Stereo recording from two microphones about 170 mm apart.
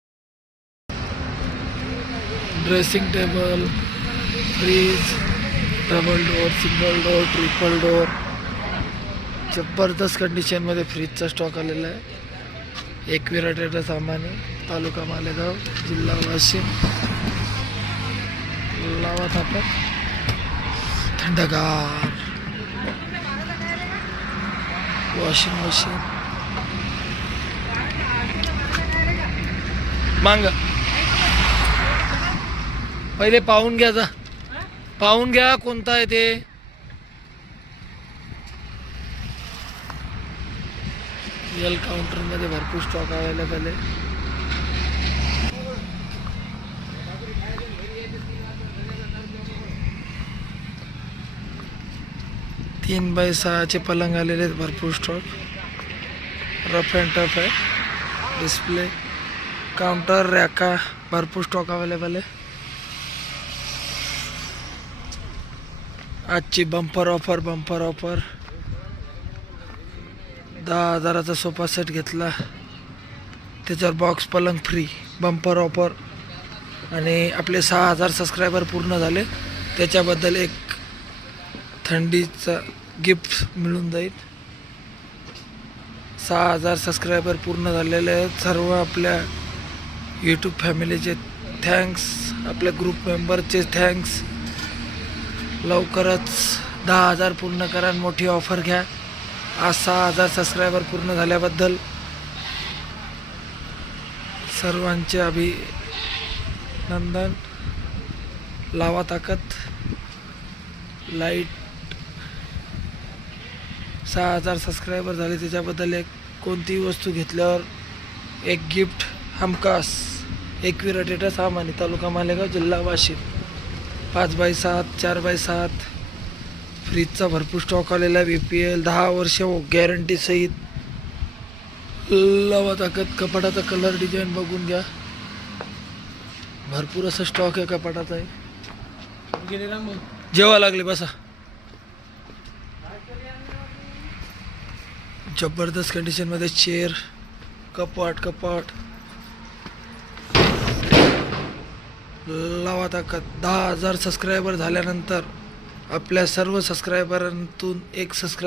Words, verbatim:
Dressing table, fridge, double door, single door, triple door, जबरदस्त condition मध्ये फ्रीजचा stock आलेला आहे। एकविरा ट्रेडर्स सामान्य, तालुका मालेगाव, जिल्हा वाशिम। लावा थापा थंडगार वॉशिंग मशीन मांगा, पहिले पाहून घ्या जा, पाहून घ्या कोणता आहे ते। एल काउंटर मध्ये भरपूर स्टॉक अवेलेबल आहे। तीन बाय सहाचे पलंग आलेले आहेत, भरपूर स्टॉक, रफ अँड टफ आहे। डिस्प्ले, काउंटर, रॅका, भरपूर स्टॉक अवेलेबल आहे। आजची बंपर ऑफर बंपर ऑफर दहा हजाराचा सोफा सेट घेतला त्याच्यावर बॉक्स पलंग फ्री, बंपर ऑफर। आणि आपले सहा हजार सबस्क्रायबर पूर्ण झाले त्याच्याबद्दल एक थंडीचा गिफ्ट मिळून जाईल। सहा हजार सबस्क्रायबर पूर्ण झालेले आहेत सर्व आपल्या यूट्यूब फॅमिलीचे थँक्स, आपल्या ग्रुप मेंबरचे थँक्स। लवकरच दहा हजार पूर्ण करा आणि मोठी ऑफर घ्या। आज सहा हजार सबस्क्रायबर पूर्ण झाल्याबद्दल सर्वांचे अभिनंदन। लावा ताकद, लाईट। सहा हजार सबस्क्रायबर झाले त्याच्याबद्दल एक कोणतीही वस्तू घेतल्यावर एक गिफ्ट हमखास। एकविरा ट्रेडर्स सामान्य, तालुका मालेगाव, जिल्हा वाशिम। पाच बाय सात, चार बाय सात, फ्रीजचा भरपूर स्टॉक आलेला आहे। व्ही पी एल दहा वर्ष गॅरंटी सहित। लावा ताकद, कपाटाचा कलर डिझाईन बघून घ्या, भरपूर असा स्टॉक आहे कपाटाचा आहे। जेवा लागले बसा, जबरदस्त कंडिशन मध्ये चेअर, कपाट कपाट। लावा ताकद, दहा हजार सबस्क्रायबर झाल्यानंतर आपल्या सर्व सबस्क्रायबरांतून एक सबस्क्रायबर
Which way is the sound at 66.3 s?
Centre (ahead or behind).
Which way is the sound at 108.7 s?
Centre (ahead or behind).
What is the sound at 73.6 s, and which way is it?
Speech, centre (ahead or behind).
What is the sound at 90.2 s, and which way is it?
Speech, 5° left (ahead or behind).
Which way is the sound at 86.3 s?
5° left (ahead or behind).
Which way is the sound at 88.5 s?
5° right (ahead or behind).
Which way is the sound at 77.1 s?
5° right (ahead or behind).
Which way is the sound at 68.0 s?
10° left (ahead or behind).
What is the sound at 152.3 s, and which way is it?
Speech, centre (ahead or behind).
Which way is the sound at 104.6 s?
5° right (ahead or behind).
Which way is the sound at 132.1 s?
5° left (ahead or behind).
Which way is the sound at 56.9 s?
5° right (ahead or behind).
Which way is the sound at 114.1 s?
5° left (ahead or behind).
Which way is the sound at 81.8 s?
Centre (ahead or behind).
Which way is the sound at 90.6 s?
5° left (ahead or behind).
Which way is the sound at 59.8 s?
15° left (ahead or behind).